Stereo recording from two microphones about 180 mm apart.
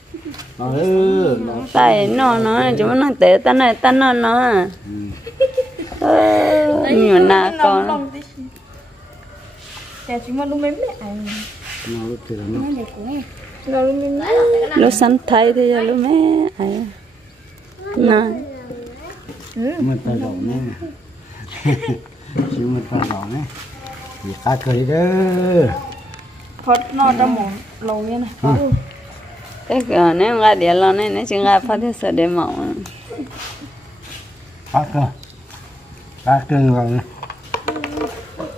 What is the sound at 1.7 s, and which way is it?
Speech, 5° right (ahead or behind).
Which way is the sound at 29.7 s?
5° left (ahead or behind).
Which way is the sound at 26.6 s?
40° right (ahead or behind).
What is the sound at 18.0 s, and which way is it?
A woman's voice, 25° right (ahead or behind).